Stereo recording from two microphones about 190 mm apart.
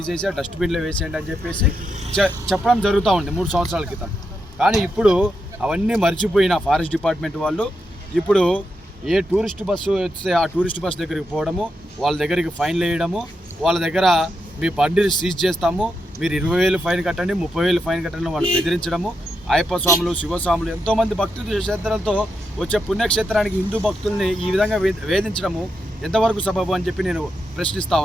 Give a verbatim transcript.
చేసి డస్ట్బిన్లో వేసేయండి అని చెప్పేసి చెప్పడం జరుగుతూ ఉంది మూడు సంవత్సరాల క్రితం. కానీ ఇప్పుడు అవన్నీ మర్చిపోయిన ఫారెస్ట్ డిపార్ట్మెంట్ వాళ్ళు ఇప్పుడు ఏ టూరిస్ట్ బస్సు వస్తే ఆ టూరిస్ట్ బస్సు దగ్గరికి పోవడము, వాళ్ళ దగ్గరికి ఫైన్లు వేయడము, వాళ్ళ దగ్గర మీ బండిని సీజ్ చేస్తాము, మీరు ఇరవై వేలు ఫైన్ కట్టండి, ముప్పై వేలు ఫైన్ కట్టండి వాళ్ళు బెదిరించడము. అయ్యప్ప స్వాములు, శివస్వాములు ఎంతోమంది భక్తులు క్షేత్రాలతో వచ్చే పుణ్యక్షేత్రానికి హిందూ భక్తుల్ని ఈ విధంగా వేధించడము ఎంతవరకు సబబు అని చెప్పి నేను ప్రశ్నిస్తా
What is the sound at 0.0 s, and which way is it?
Speech, 5° left (ahead or behind).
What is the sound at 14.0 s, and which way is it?
Speech, centre (ahead or behind).